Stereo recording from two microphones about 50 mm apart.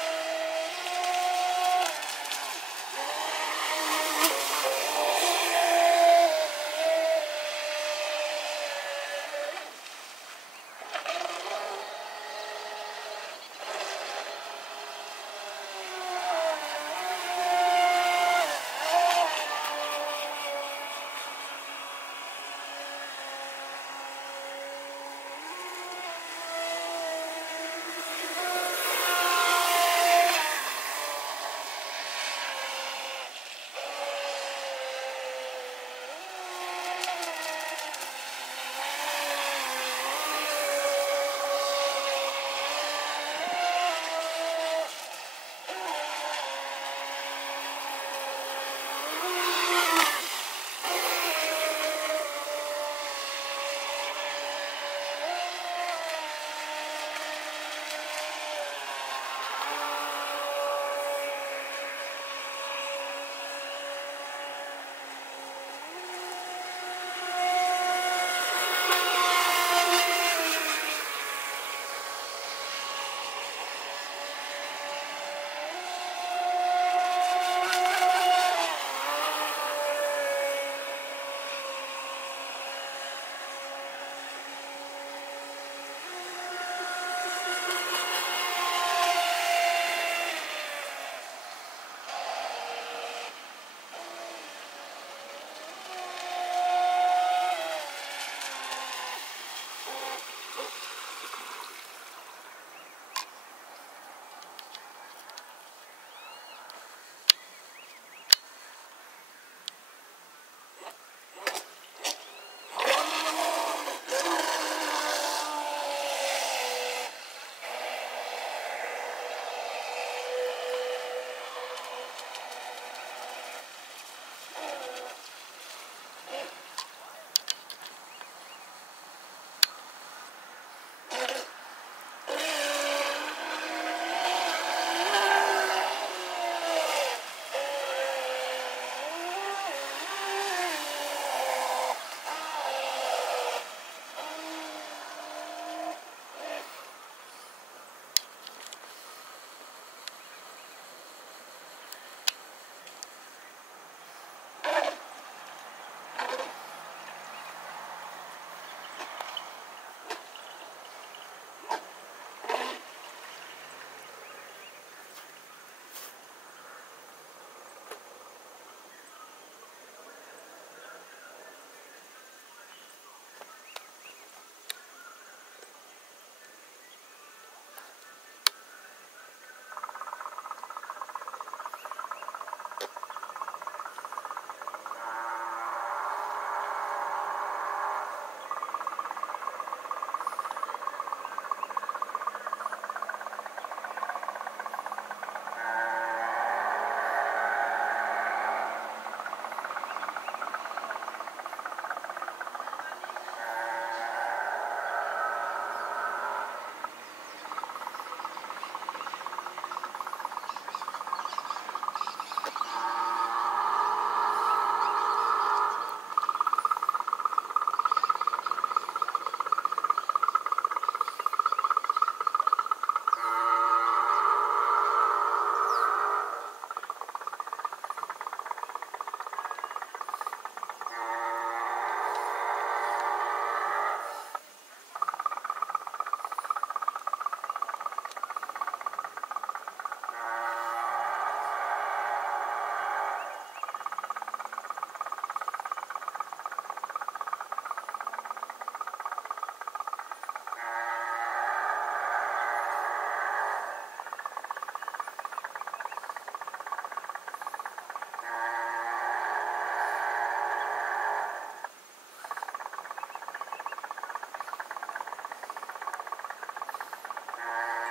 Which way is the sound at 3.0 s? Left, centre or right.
Centre.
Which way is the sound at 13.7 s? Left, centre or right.
Centre.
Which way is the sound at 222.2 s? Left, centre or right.
Centre.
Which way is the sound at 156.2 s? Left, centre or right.
Centre.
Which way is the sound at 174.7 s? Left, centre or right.
Centre.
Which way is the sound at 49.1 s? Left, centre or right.
Left.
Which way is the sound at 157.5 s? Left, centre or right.
Right.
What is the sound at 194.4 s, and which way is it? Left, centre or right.
Engine, centre.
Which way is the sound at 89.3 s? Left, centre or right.
Centre.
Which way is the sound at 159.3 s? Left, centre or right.
Right.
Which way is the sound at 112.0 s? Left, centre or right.
Centre.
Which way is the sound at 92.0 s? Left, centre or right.
Centre.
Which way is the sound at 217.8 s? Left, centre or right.
Right.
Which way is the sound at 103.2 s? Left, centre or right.
Centre.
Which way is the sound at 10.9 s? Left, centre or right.
Centre.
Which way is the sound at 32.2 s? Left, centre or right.
Right.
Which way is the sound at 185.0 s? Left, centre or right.
Centre.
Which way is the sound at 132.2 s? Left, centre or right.
Centre.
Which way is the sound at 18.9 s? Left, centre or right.
Centre.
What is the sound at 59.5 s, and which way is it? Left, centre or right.
Vehicle, left.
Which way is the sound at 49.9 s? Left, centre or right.
Centre.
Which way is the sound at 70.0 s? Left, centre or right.
Right.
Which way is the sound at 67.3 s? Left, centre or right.
Left.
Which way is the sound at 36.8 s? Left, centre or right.
Centre.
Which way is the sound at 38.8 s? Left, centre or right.
Centre.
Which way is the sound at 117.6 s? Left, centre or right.
Centre.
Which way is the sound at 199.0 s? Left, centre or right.
Centre.